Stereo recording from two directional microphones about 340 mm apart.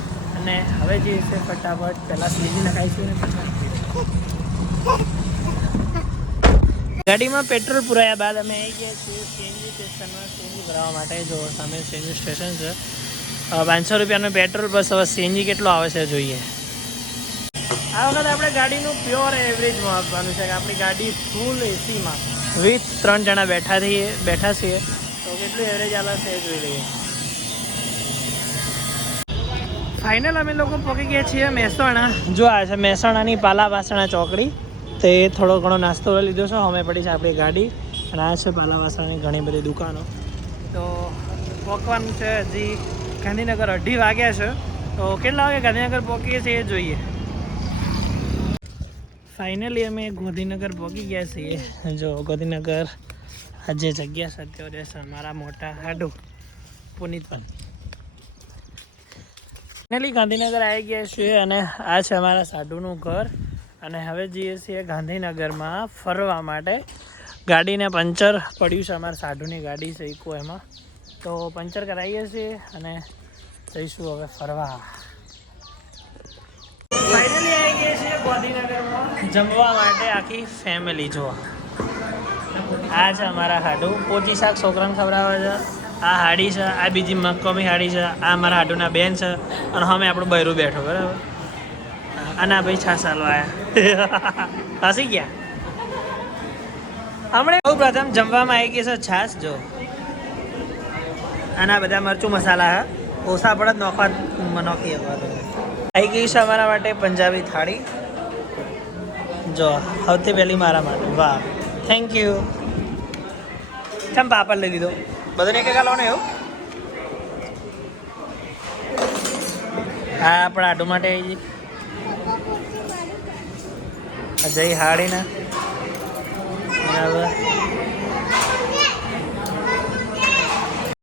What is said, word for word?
અને હવે જે છે ફટાફટ પહેલાં સીધી નખાઈશું ને ગાડીમાં પેટ્રોલ પુરાયા બાદ અમે આવી ગયા છીએ સીએનજી સ્ટેશનમાં સીએનજી ભરાવવા માટે. જો સામે સીએનજી સ્ટેશન છે. પાંચસો રૂપિયાનું પેટ્રોલ બસ. હવે સીએનજી કેટલો આવે છે જોઈએ. આ વખતે આપણે ગાડીનું પ્યોર એવરેજમાં આપવાનું છે કે આપણી ગાડી ફૂલ એસીમાં વિથ ત્રણ જણા બેઠા થઈએ બેઠા છીએ તો કેટલું એવરેજ આવે છે એ જોઈ લઈએ. ફાઇનલ અમે લોકો પહોંચી ગયા છીએ મહેસાણા. જો આ છે મહેસાણાની પાલાવાસણા ચોકડી. તો એ થોડો ઘણો નાસ્તો લીધો છે. અમે પડી છે આપણી ગાડી અને આ છે પાલાવાસણાની ઘણી બધી દુકાનો. તો પહોંચવાનું છે હજી ગાંધીનગર અઢી વાગ્યા છે. તો કેટલા વાગે ગાંધીનગર પહોંચીએ છીએ એ જોઈએ. ફાઇનલી અમે ગાંધીનગર પહોંચી ગયા છીએ. જો ગાંધીનગર આ જે જગ્યા છે અત્યારે છે મારા મોટા હાડુ પુનિત પણ ફાઇનલી ગાંધીનગર આવી ગયા છીએ અને આ છે અમારા સાધુનું ઘર. અને હવે જઈએ છીએ ગાંધીનગરમાં ફરવા માટે. ગાડીને પંચર પડ્યું છે. અમારા સાધુની ગાડી છે ઇકો એમાં. તો પંચર કરાવીએ છીએ અને જઈશું હવે ફરવા. ફાઇનલી આવી ગયા છીએ ગાંધીનગરમાં જમવા માટે આખી ફેમિલી. જોવા આ છે અમારા હાડુ. પોચી શાક છોકરાને ખવડાવે છે. આ હાડી છે. આ બીજી મક્કોમી હાડી છે. આ અમારા હાડુના બેન છે અને અમે આપણું બૈરું બેઠો બરાબર. આના ભાઈ છાસ હલવાયા હસી ગયા. હમણાં સૌ પ્રથમ જમવામાં આવી ગઈ છે છાસ. જો આના બધા મરચું મસાલા હા ઓછા પડે નોખવા નોખી આવી ગઈ છે અમારા માટે પંજાબી થાળી. જો સૌથી પહેલી મારા માટે. વાહ થેન્ક યુ. ચમ પાપડ લઈ દીધો બધાને એક લો ને એવું. હા આપણા આડું માટે આવી જઈ હાડીના બરાબર.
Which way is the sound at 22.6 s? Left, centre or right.
Centre.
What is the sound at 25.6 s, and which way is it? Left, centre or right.
Speech, centre.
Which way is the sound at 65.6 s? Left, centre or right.
Centre.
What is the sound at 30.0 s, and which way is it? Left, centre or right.
Speech, centre.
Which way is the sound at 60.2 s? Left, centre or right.
Centre.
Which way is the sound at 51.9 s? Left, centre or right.
Centre.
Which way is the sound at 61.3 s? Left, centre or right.
Left.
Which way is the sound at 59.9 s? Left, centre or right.
Centre.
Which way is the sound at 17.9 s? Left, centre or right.
Centre.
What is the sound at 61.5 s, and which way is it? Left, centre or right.
Speech, centre.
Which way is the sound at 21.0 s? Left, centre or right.
Left.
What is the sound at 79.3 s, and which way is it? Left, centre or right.
Speech, left.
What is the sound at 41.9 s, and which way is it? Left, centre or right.
Speech, centre.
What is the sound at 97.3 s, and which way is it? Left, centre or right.
A man's voice, centre.